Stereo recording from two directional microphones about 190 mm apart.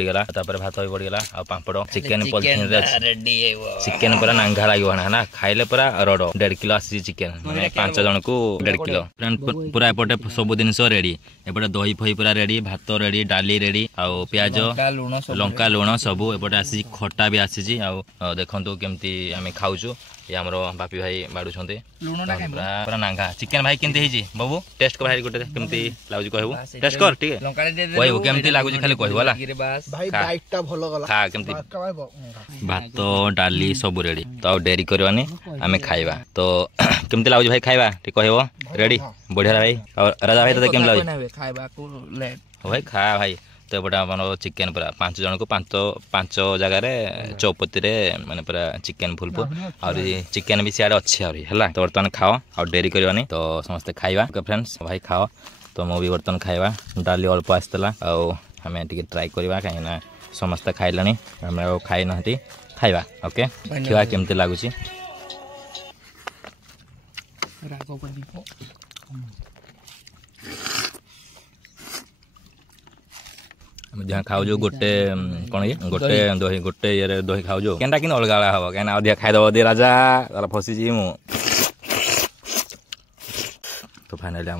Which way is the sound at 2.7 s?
35° left (ahead or behind).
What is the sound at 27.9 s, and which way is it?
Speech, 5° right (ahead or behind).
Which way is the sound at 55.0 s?
20° right (ahead or behind).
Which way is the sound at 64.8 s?
45° left (ahead or behind).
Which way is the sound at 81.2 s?
45° left (ahead or behind).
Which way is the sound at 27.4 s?
50° left (ahead or behind).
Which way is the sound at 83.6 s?
10° left (ahead or behind).